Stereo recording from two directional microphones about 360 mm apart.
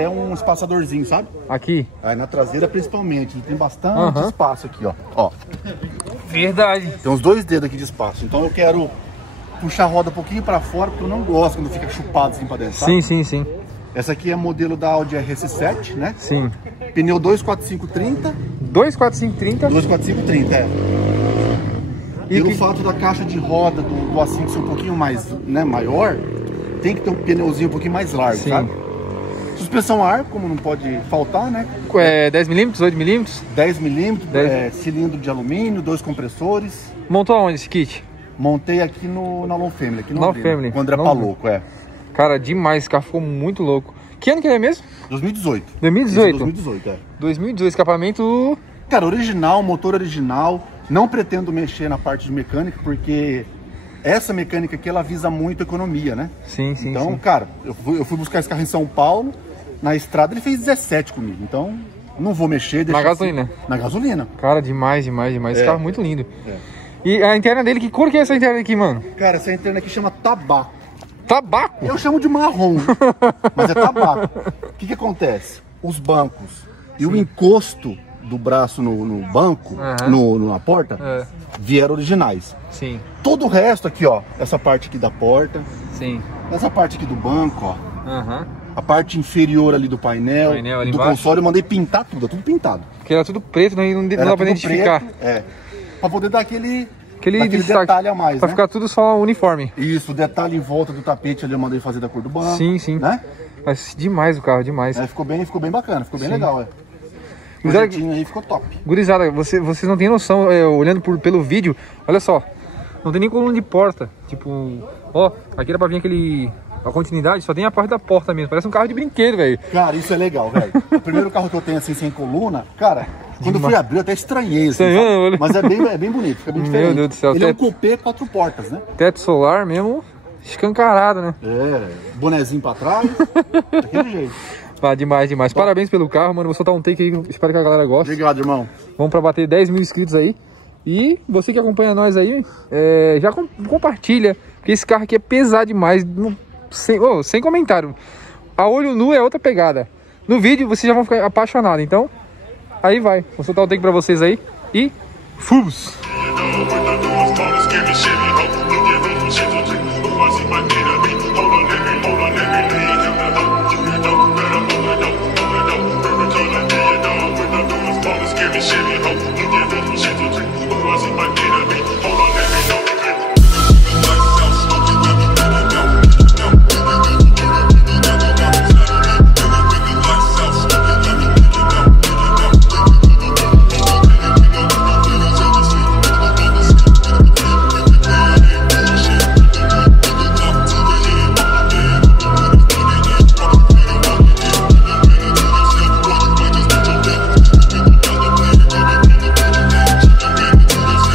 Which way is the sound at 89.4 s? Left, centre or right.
Centre.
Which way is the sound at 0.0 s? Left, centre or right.
Centre.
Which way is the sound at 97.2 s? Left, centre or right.
Centre.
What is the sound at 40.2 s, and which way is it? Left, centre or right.
Speech, centre.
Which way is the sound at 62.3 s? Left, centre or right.
Centre.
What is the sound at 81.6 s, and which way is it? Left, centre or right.
Speech, centre.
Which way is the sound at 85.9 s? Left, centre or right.
Centre.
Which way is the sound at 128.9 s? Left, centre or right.
Centre.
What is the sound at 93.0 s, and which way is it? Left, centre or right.
A man's voice, centre.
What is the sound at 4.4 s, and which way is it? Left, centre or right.
A man's voice, centre.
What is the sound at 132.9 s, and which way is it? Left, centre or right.
A man's voice, centre.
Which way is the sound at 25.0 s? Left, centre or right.
Centre.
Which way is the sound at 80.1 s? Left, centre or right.
Centre.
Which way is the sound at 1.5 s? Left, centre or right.
Centre.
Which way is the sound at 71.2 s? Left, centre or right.
Centre.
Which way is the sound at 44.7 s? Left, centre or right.
Centre.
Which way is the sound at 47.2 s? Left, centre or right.
Centre.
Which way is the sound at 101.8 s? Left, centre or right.
Centre.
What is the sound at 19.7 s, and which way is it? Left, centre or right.
Speech, right.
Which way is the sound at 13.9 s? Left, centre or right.
Centre.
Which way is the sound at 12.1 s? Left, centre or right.
Centre.